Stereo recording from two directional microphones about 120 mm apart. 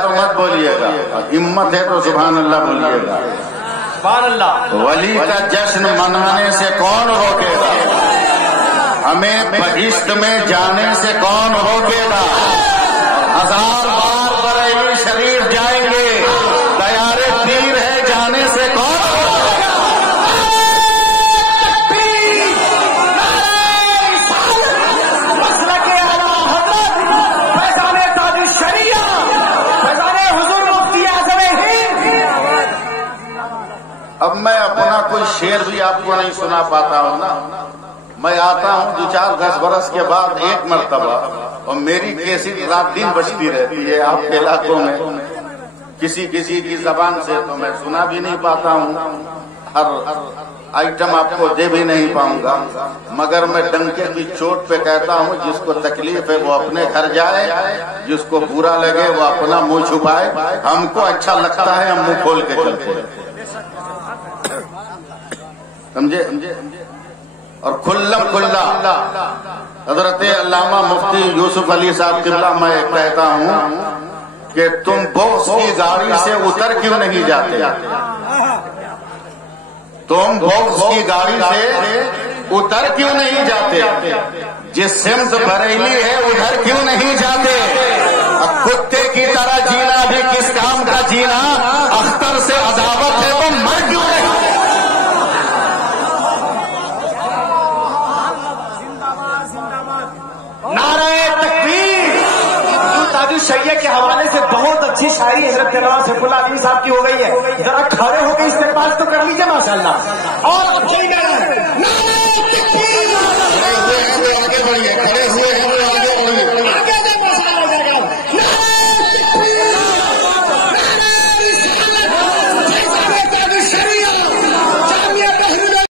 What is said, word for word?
मत बोलिएगा, हिम्मत है तो सुभान अल्लाह बोलिएगा। सुभान अल्लाह। वली का जश्न मनाने से कौन रोकेगा? हमें बहिश्त में जाने से कौन रोकेगा? हजार बार बरेली शरीफ जाएंगे, तैयारे तीर है जाने से कौन रोकेगा? अब मैं अपना कोई शेर भी आपको नहीं सुना पाता हूँ ना। मैं आता हूँ दो चार दस बरस के बाद एक मरतबा, और मेरी कैसी रात दिन बजती रहती है आपके इलाकों में किसी किसी की जबान से, तो मैं सुना भी नहीं पाता हूँ। हर आइटम आपको दे भी नहीं पाऊंगा, मगर मैं डंके की चोट पे कहता हूँ, जिसको तकलीफ है वो अपने घर जाए, जिसको बुरा लगे वो अपना मुंह छुपाए। हमको अच्छा लगता है, हम मुंह खोल के चलते हैं, समझे? और खुल्लम खुल्ला हजरत अल्लामा मुफ्ती यूसुफ अली साहब किबला, मैं कहता हूँ कि तुम बॉस की गाड़ी से उतर क्यों नहीं जाते? तुम बॉस की गाड़ी से उतर क्यों नहीं जाते? जिस सिमत बरेली है उधर क्यों नहीं जाते? कुत्ते की तरह जीना भी किस काम का जीना? अख्तर से अदावत है तो मर क्यों नहीं? नारे तकबीर। ताजुशरिया के हवाले से बहुत अच्छी शायरी हज़रत जनाब सैफुल्लाह अली साहब की हो गई है, जरा खड़े होकर इस्तेमाल तो कर लीजिए माशाअल्लाह। और आगे बढ़िए, खड़े हुए हैं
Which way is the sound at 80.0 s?
10° right (ahead or behind).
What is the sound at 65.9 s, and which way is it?
A man's voice, 10° right (ahead or behind).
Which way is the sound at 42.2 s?
10° right (ahead or behind).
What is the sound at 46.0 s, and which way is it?
A man's voice, 10° right (ahead or behind).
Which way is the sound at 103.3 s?
10° right (ahead or behind).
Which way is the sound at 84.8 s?
15° right (ahead or behind).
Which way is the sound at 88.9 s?
15° right (ahead or behind).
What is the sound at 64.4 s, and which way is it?
Chop, 10° right (ahead or behind).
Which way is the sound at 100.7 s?
15° right (ahead or behind).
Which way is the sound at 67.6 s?
10° right (ahead or behind).